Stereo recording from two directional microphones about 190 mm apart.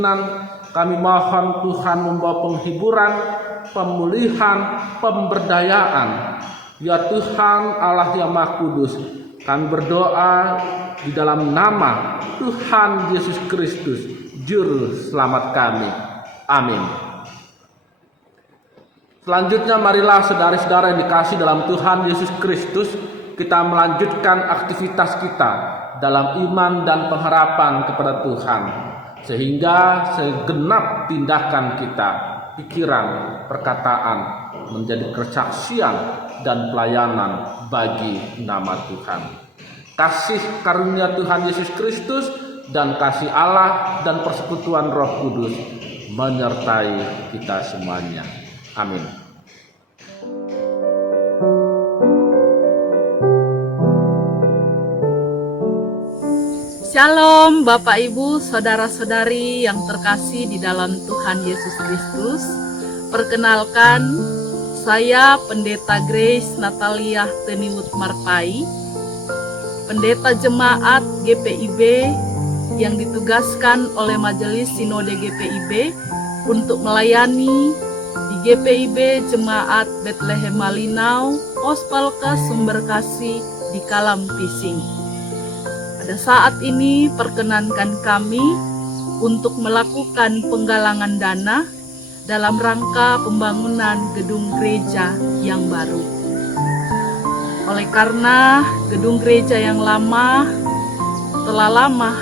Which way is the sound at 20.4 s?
20° right (ahead or behind).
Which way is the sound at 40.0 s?
20° right (ahead or behind).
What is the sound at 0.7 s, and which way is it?
A man's voice, 20° right (ahead or behind).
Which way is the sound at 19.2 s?
15° right (ahead or behind).